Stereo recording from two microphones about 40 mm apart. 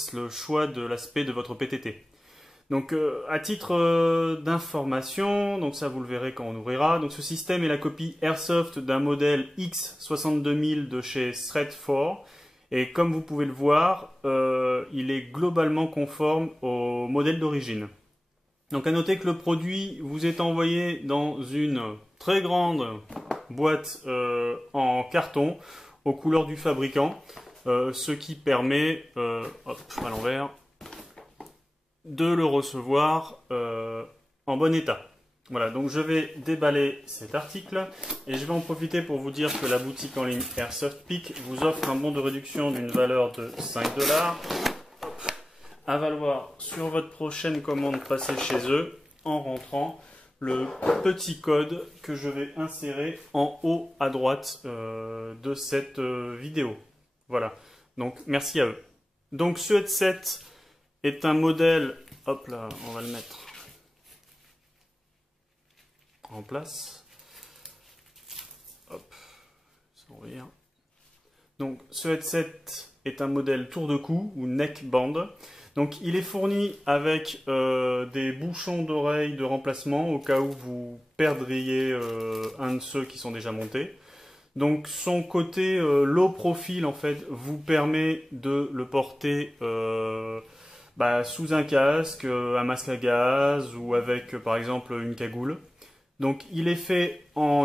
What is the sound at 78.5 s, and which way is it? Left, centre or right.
Speech, centre.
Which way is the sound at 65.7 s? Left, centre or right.
Centre.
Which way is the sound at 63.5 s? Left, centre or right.
Centre.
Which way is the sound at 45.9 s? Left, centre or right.
Centre.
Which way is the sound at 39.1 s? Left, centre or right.
Centre.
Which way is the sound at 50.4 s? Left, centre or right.
Left.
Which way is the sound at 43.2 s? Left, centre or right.
Centre.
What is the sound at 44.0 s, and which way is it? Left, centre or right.
Rub, centre.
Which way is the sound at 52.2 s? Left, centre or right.
Right.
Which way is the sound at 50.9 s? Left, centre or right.
Centre.